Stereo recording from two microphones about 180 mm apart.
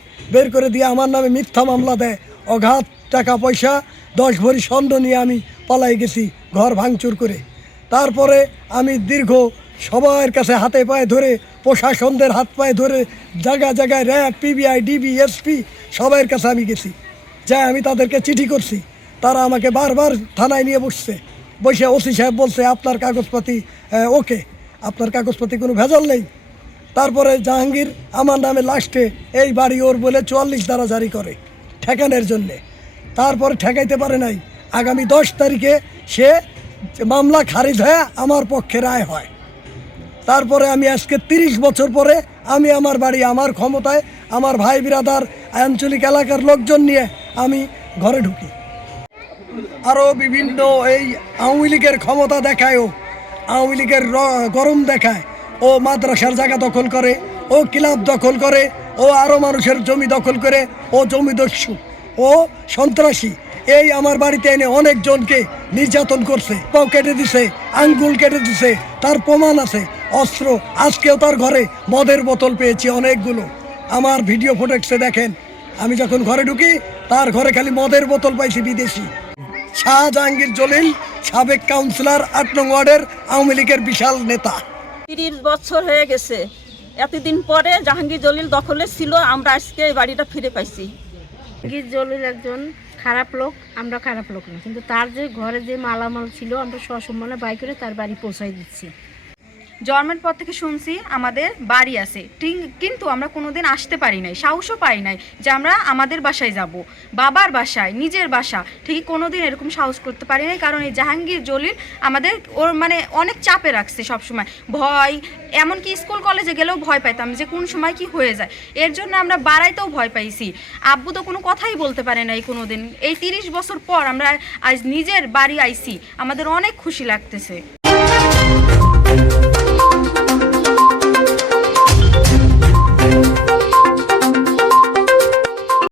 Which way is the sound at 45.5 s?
5° right (ahead or behind).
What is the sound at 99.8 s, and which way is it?
A woman's voice, centre (ahead or behind).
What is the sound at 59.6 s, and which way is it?
Speech, centre (ahead or behind).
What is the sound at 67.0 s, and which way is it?
Speech, 40° right (ahead or behind).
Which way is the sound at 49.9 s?
Centre (ahead or behind).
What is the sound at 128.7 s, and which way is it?
Music, centre (ahead or behind).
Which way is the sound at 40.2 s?
Centre (ahead or behind).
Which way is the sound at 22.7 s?
Centre (ahead or behind).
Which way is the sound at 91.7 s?
Centre (ahead or behind).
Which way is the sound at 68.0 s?
Centre (ahead or behind).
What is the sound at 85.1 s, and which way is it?
Speech, 15° left (ahead or behind).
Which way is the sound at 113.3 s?
Centre (ahead or behind).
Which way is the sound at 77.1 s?
Centre (ahead or behind).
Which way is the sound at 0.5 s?
Centre (ahead or behind).